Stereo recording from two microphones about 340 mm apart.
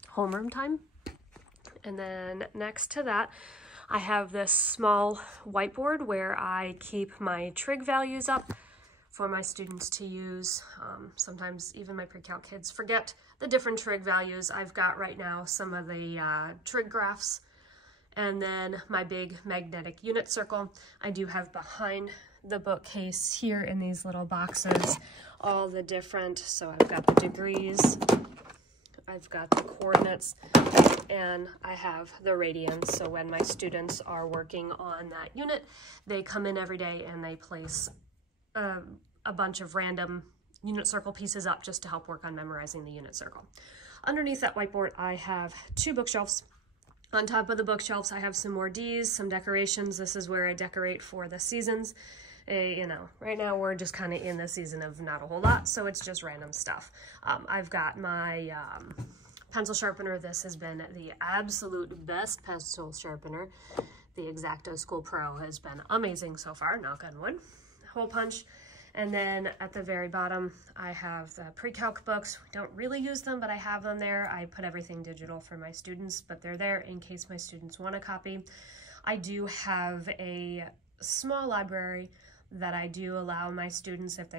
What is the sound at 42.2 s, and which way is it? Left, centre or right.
Speech, centre.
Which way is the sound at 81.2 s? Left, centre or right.
Centre.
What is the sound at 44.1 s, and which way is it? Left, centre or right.
Speech, centre.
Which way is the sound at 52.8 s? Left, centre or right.
Centre.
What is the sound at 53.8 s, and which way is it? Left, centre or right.
Speech, centre.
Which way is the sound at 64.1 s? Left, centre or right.
Centre.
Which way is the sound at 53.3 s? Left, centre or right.
Centre.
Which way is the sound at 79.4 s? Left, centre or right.
Centre.